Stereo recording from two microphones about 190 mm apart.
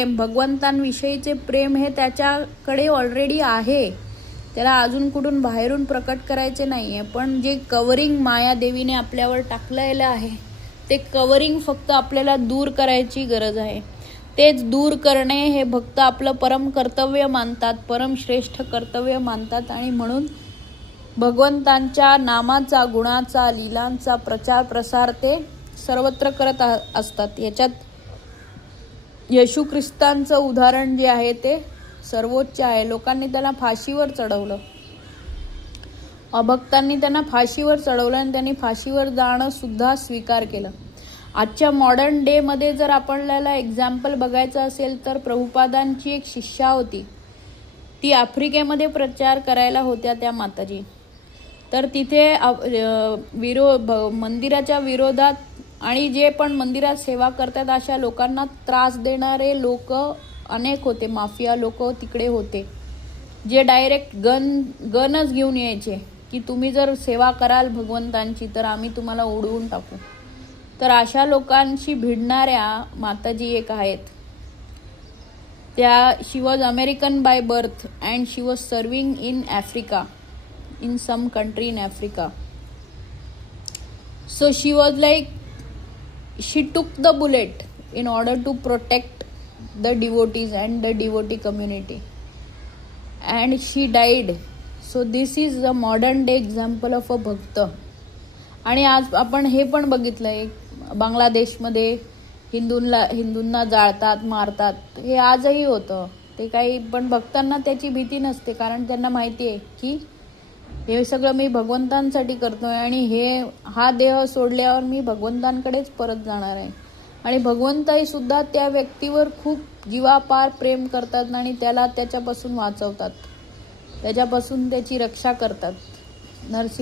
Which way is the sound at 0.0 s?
15° left (ahead or behind).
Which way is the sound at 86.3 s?
25° left (ahead or behind).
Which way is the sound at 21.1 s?
20° left (ahead or behind).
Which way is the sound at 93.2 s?
25° left (ahead or behind).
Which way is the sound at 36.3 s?
20° left (ahead or behind).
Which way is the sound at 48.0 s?
30° left (ahead or behind).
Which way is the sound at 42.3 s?
25° left (ahead or behind).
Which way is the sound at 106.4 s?
25° left (ahead or behind).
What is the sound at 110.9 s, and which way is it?
A woman's voice, 20° left (ahead or behind).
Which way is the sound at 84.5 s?
25° left (ahead or behind).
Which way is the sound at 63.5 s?
25° left (ahead or behind).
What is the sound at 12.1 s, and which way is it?
A woman's voice, 10° left (ahead or behind).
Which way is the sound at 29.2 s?
25° left (ahead or behind).